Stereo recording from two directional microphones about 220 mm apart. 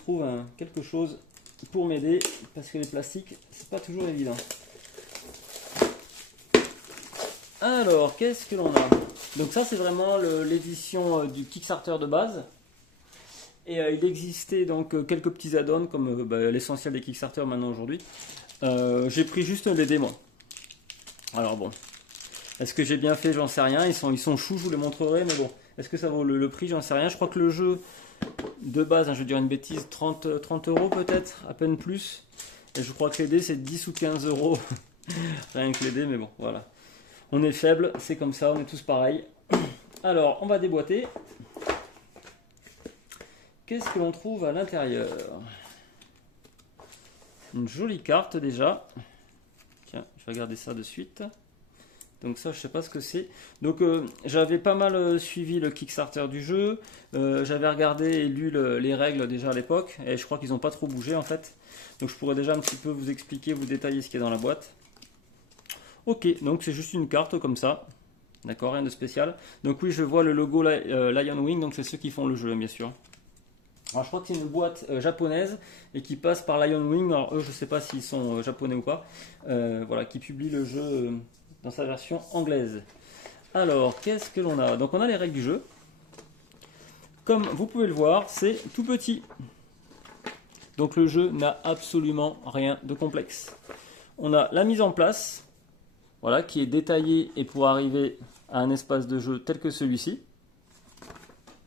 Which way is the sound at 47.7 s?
45° left (ahead or behind).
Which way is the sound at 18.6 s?
35° left (ahead or behind).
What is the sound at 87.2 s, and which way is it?
Speech, 35° left (ahead or behind).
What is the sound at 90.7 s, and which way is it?
Speech, 35° left (ahead or behind).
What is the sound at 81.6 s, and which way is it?
Speech, 40° left (ahead or behind).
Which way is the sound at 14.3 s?
40° left (ahead or behind).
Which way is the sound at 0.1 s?
40° left (ahead or behind).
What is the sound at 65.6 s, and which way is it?
Speech, 45° left (ahead or behind).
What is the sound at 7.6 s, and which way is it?
Speech, 40° left (ahead or behind).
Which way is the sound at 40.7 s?
45° left (ahead or behind).